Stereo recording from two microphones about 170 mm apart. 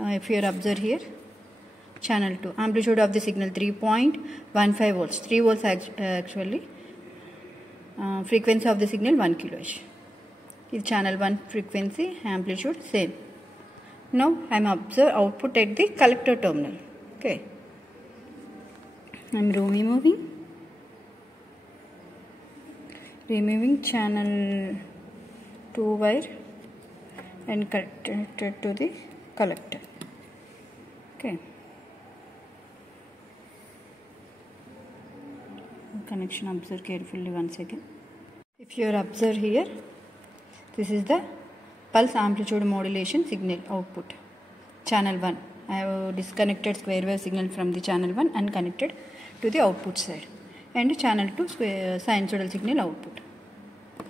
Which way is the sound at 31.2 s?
10° left (ahead or behind).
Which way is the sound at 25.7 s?
10° left (ahead or behind).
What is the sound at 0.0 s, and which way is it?
A woman's voice, centre (ahead or behind).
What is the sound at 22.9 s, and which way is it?
Speech, 15° left (ahead or behind).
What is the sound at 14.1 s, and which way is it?
A woman's voice, 10° right (ahead or behind).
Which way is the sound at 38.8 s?
Centre (ahead or behind).